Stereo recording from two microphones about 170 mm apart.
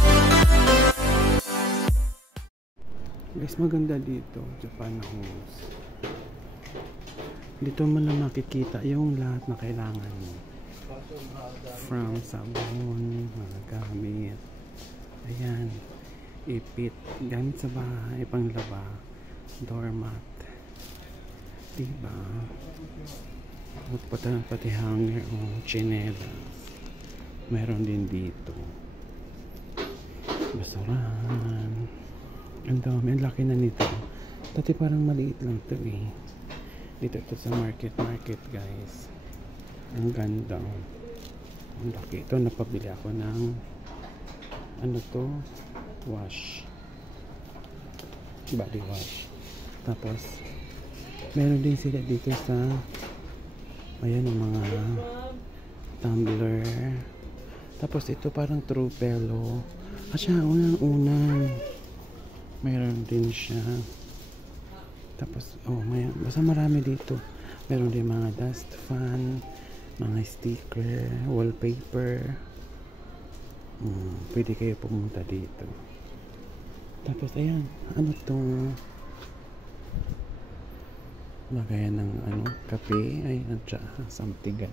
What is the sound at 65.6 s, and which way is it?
Speech, 5° left (ahead or behind).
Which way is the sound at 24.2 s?
15° right (ahead or behind).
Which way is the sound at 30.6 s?
10° right (ahead or behind).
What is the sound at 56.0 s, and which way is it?
Speech, 5° right (ahead or behind).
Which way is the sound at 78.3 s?
15° right (ahead or behind).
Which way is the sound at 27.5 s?
10° right (ahead or behind).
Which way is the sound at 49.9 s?
20° right (ahead or behind).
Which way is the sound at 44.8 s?
5° right (ahead or behind).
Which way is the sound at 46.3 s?
5° right (ahead or behind).